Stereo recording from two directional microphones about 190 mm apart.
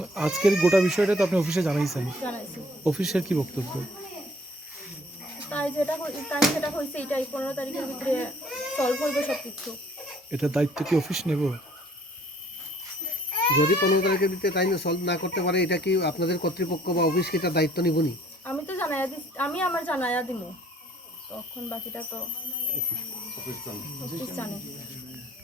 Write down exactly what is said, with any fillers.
আজকের গোটা বিষয়টা তো আপনি অফিসে জানাইছেন, অফিসের কি বক্তব্য? তাই যেটা তাই যেটা হয়েছে এটাই পনেরো তারিখের ভিতরে সলভ হইব সব কিছু। এটা দায়িত্ব কি অফিস নেব? যদি পনেরো তারিখের ভিতরে তাই সলভ না করতে পারে এটা কি আপনাদের কর্তৃপক্ষ বা অফিস কি তার দায়িত্ব নিবনি? আমি তো জানাইয়া দিই, আমি আমার জানাইয়া দিব, তখন বাকিটা তো অফিস জানে।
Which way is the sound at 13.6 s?
50° left (ahead or behind).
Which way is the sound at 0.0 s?
5° right (ahead or behind).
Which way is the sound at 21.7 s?
10° left (ahead or behind).